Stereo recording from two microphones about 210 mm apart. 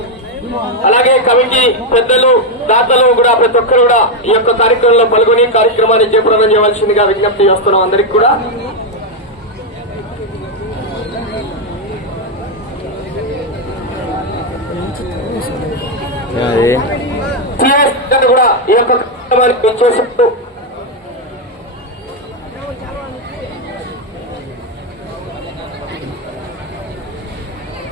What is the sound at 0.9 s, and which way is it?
A man's voice, 35° left (ahead or behind).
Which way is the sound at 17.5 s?
40° left (ahead or behind).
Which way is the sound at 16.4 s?
15° left (ahead or behind).